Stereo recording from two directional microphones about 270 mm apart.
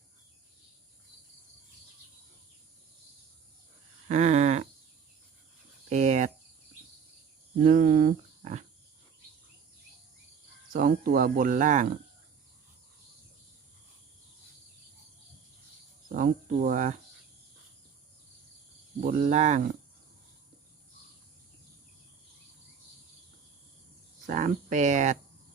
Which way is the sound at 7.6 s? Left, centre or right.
Right.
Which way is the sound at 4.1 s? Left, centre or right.
Right.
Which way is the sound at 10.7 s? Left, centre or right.
Right.